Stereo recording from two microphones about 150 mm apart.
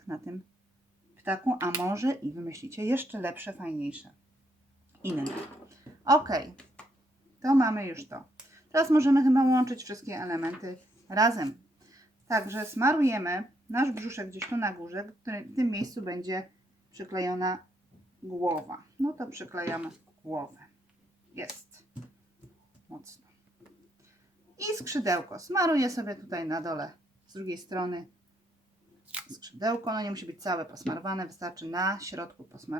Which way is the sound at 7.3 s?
20° right (ahead or behind).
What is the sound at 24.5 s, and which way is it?
Speech, 20° right (ahead or behind).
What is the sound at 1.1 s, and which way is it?
Speech, 15° right (ahead or behind).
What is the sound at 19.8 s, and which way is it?
Speech, 5° right (ahead or behind).